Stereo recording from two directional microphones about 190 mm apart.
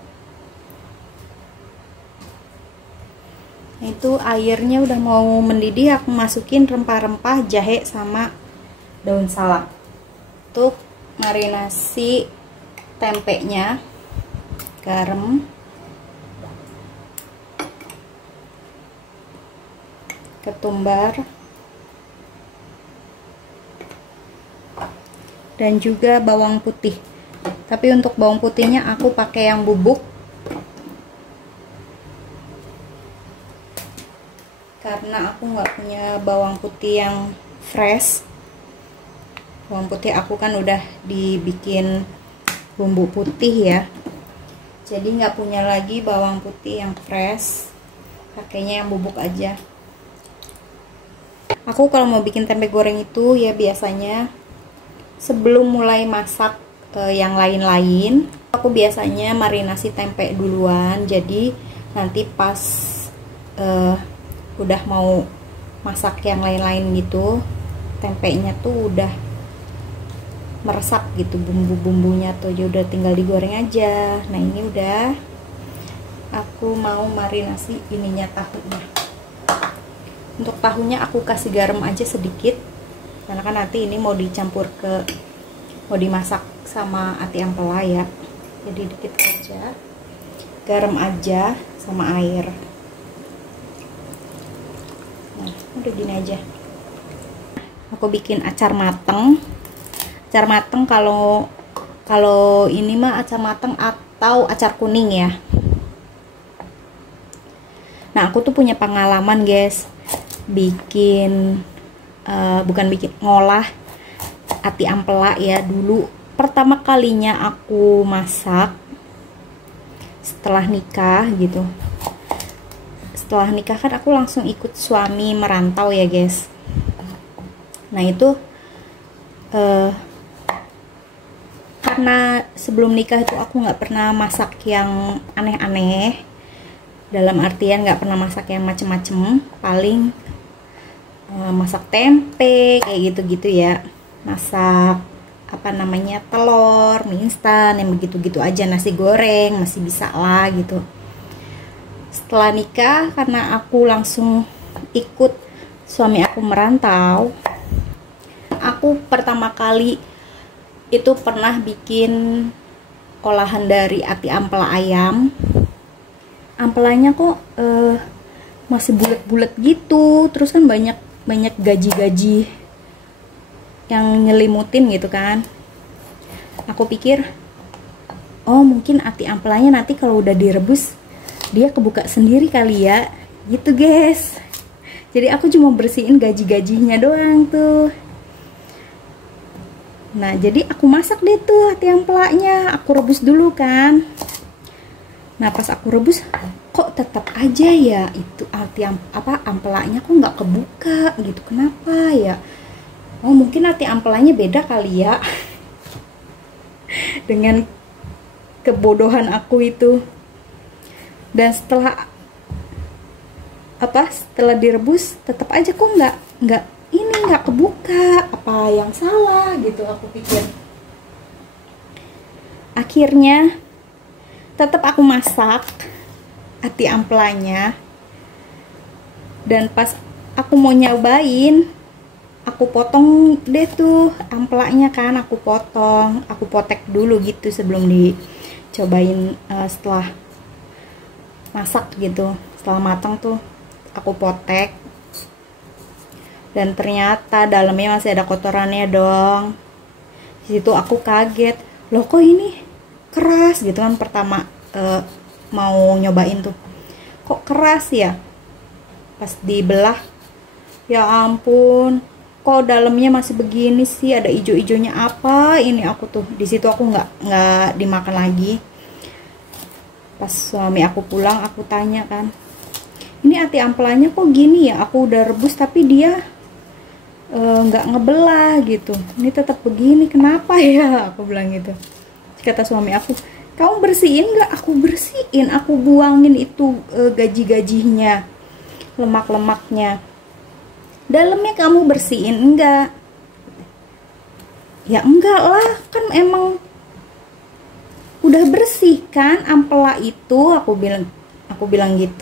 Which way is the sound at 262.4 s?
40° left (ahead or behind).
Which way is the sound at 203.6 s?
45° left (ahead or behind).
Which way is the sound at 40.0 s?
50° left (ahead or behind).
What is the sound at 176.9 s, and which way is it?
Speech, 45° left (ahead or behind).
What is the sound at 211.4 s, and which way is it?
A woman's voice, 50° left (ahead or behind).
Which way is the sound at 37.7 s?
50° left (ahead or behind).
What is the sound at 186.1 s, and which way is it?
Speech, 50° left (ahead or behind).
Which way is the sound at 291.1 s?
40° left (ahead or behind).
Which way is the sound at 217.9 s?
45° left (ahead or behind).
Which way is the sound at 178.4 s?
45° left (ahead or behind).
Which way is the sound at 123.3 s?
40° left (ahead or behind).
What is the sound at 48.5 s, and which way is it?
A woman's voice, 40° left (ahead or behind).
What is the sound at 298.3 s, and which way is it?
A woman's voice, 45° left (ahead or behind).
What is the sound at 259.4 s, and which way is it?
A woman's voice, 40° left (ahead or behind).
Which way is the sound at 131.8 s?
45° left (ahead or behind).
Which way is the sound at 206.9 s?
50° left (ahead or behind).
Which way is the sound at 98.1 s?
45° left (ahead or behind).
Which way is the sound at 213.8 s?
50° left (ahead or behind).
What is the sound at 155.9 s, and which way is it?
A woman's voice, 35° left (ahead or behind).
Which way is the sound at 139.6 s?
45° left (ahead or behind).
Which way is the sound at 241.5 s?
45° left (ahead or behind).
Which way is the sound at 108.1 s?
40° left (ahead or behind).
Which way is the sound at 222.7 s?
45° left (ahead or behind).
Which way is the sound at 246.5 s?
45° left (ahead or behind).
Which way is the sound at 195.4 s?
50° left (ahead or behind).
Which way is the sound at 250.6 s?
40° left (ahead or behind).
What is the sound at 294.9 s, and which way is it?
A woman's voice, 45° left (ahead or behind).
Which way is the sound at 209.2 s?
45° left (ahead or behind).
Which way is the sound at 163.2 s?
35° left (ahead or behind).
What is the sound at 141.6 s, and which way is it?
Speech, 45° left (ahead or behind).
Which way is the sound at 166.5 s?
45° left (ahead or behind).